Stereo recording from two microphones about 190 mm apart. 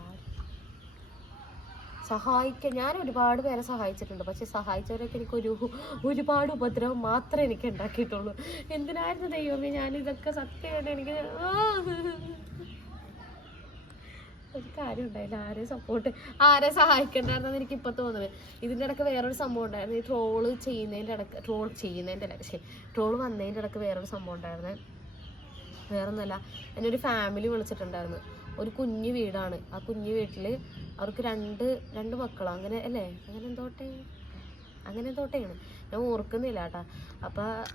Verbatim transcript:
സഹായിക്കാൻ ഞാൻ ഒരുപാട് പേരെ സഹായിച്ചിട്ടുണ്ട്. പക്ഷെ സഹായിച്ചവരൊക്കെ എനിക്കൊരു ഒരുപാട് ഉപദ്രവം മാത്രമേ എനിക്ക് ഉണ്ടാക്കിയിട്ടുള്ളൂ. എന്തിനായിരുന്നു ദൈവമേ ഞാനിതൊക്കെ സത്യമായിട്ട് എനിക്ക് ഒരു കാര്യം ഉണ്ടായില്ല. ആരെ സപ്പോർട്ട് ആരെ സഹായിക്കണ്ടായിരുന്നെന്ന് എനിക്കിപ്പോൾ തോന്നുന്നത്. ഇതിൻ്റെ ഇടയ്ക്ക് വേറൊരു സംഭവം ഉണ്ടായിരുന്നു. ഈ ട്രോള് ചെയ്യുന്നതിൻ്റെ ഇടയ്ക്ക് ട്രോൾ ചെയ്യുന്നതിൻ്റെ ഇടയ്ക്ക് ശരി ട്രോള് വന്നതിൻ്റെ ഇടയ്ക്ക് വേറൊരു സംഭവം ഉണ്ടായിരുന്നു. വേറൊന്നുമല്ല, എന്നെ ഒരു ഫാമിലി വിളിച്ചിട്ടുണ്ടായിരുന്നു. ഒരു കുഞ്ഞു വീടാണ്. ആ കുഞ്ഞു വീട്ടിൽ അവർക്ക് രണ്ട് രണ്ട് മക്കളോ അങ്ങനെ അല്ലേ അങ്ങനെ എന്തോട്ടെ അങ്ങനെ എന്തോട്ടെയാണ് ഞാൻ ഓർക്കുന്നില്ല കേട്ടോ. അപ്പം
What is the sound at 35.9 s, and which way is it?
A woman's voice, 20° left (ahead or behind).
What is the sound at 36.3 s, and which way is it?
A woman's voice, 5° left (ahead or behind).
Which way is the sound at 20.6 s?
Centre (ahead or behind).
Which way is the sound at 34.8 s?
5° left (ahead or behind).